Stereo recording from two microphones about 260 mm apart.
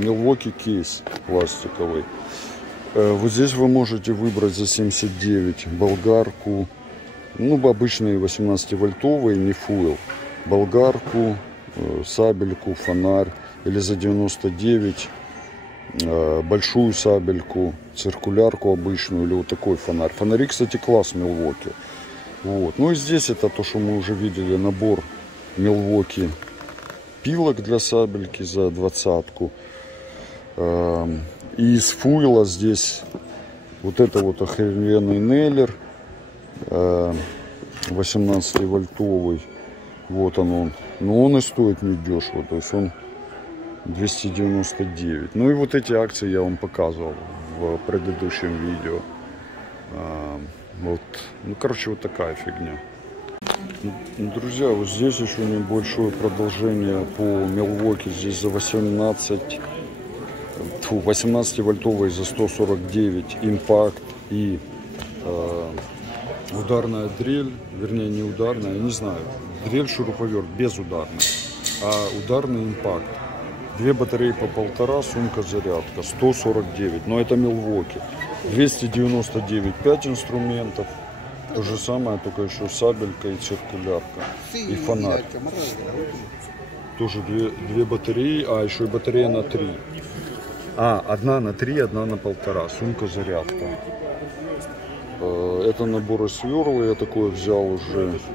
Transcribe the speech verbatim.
Milwaukee кейс пластиковый. Вот здесь вы можете выбрать за семьдесят девять болгарку, ну обычные восемнадцативольтовые, не фуэл, болгарку, сабельку, фонарь, или за девяносто девять большую сабельку, циркулярку обычную, или вот такой фонарь. Фонари, кстати, класс Milwaukee. Вот. Ну и здесь это то, что мы уже видели, набор Milwaukee пилок для сабельки за двадцатку. И из фуэла здесь вот это вот охрененный Нейлер восемнадцативольтовый. Вот он он. Но он и стоит недешево. То есть он двести девяносто девять. Ну и вот эти акции я вам показывал в предыдущем видео. Вот. Ну короче, вот такая фигня. Друзья, вот здесь еще небольшое продолжение по Milwaukee. Здесь за восемнадцать восемнадцативольтовый за сто сорок девять импакт и э, ударная дрель, вернее не ударная, я не знаю, дрель шуруповерт безударная, а ударный импакт. Две батареи по полтора, сумка зарядка, сто сорок девять, но это Milwaukee. двести девяносто девять, пять инструментов, то же самое, только еще сабелька и циркулярка и фонарь. Тоже две, две батареи, а еще и батарея на три. А, одна на три, одна на полтора. Сумка зарядка. Это наборы сверла. Я такое взял уже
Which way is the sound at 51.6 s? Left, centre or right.
Centre.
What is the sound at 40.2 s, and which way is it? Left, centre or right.
Speech, centre.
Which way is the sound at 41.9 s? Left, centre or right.
Centre.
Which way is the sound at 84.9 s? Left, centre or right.
Centre.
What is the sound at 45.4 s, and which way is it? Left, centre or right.
Speech, centre.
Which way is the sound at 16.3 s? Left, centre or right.
Centre.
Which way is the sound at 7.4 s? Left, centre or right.
Centre.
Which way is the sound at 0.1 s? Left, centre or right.
Centre.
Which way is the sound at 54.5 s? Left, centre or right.
Centre.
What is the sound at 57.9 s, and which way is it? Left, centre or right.
Speech, centre.